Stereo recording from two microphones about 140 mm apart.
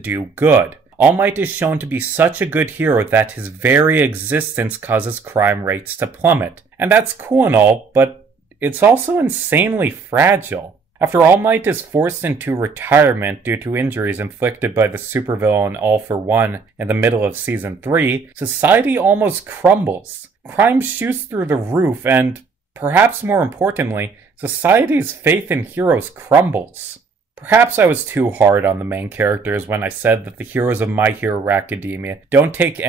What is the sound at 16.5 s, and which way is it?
Speech, 15° right (ahead or behind).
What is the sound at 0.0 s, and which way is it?
Speech, 15° right (ahead or behind).